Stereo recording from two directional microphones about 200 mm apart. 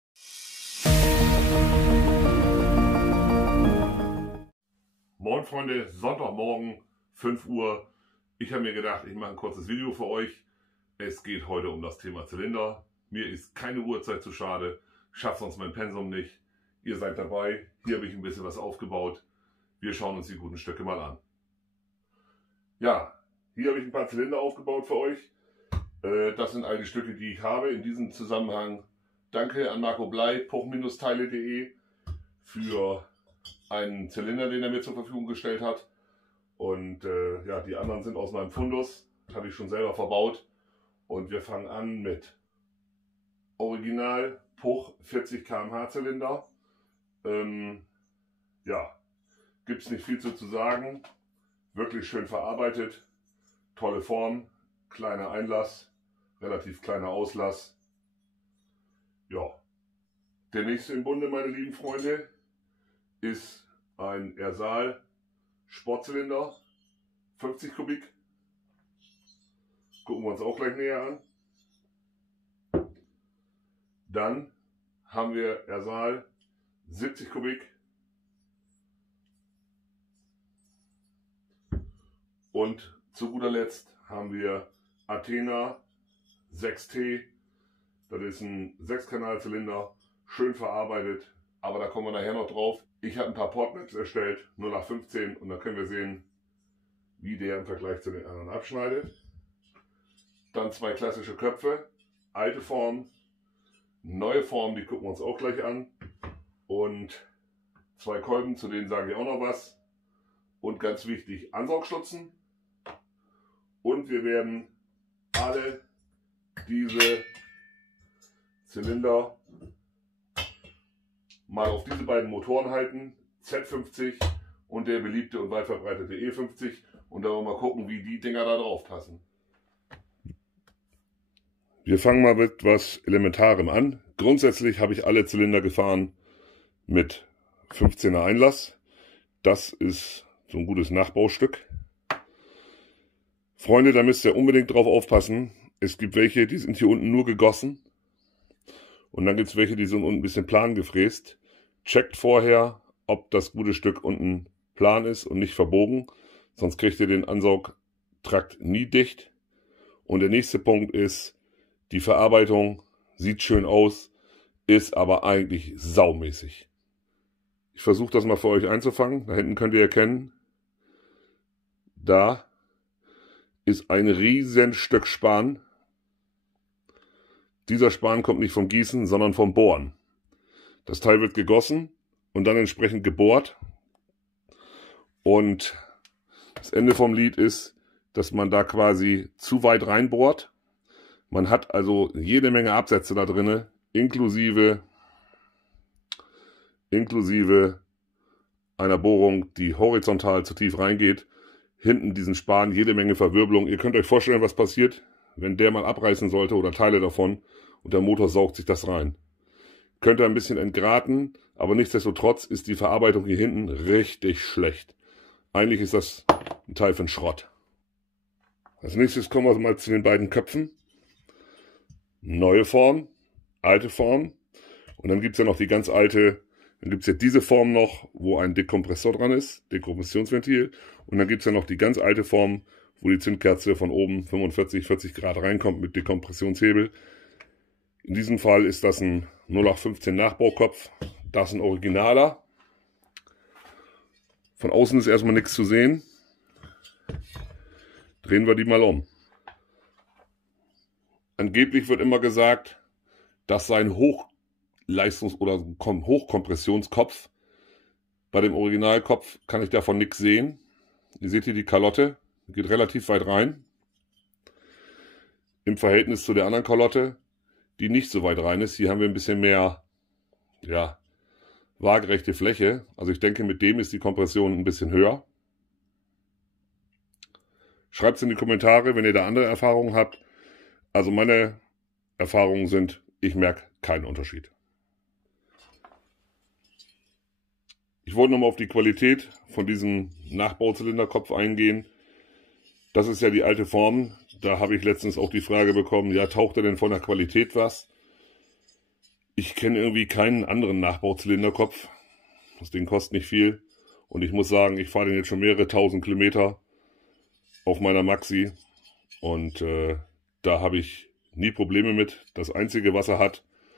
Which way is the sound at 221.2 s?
45° left (ahead or behind).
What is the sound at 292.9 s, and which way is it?
Speech, 35° left (ahead or behind).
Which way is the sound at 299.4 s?
35° left (ahead or behind).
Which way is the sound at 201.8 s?
20° left (ahead or behind).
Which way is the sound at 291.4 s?
35° left (ahead or behind).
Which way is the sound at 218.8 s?
45° left (ahead or behind).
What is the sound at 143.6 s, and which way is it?
Speech, 40° left (ahead or behind).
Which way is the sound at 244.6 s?
60° left (ahead or behind).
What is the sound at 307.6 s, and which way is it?
Speech, 35° left (ahead or behind).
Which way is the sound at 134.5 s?
50° left (ahead or behind).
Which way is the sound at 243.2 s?
40° left (ahead or behind).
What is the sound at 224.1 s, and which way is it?
Speech, 45° left (ahead or behind).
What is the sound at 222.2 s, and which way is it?
Speech, 40° left (ahead or behind).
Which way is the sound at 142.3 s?
30° left (ahead or behind).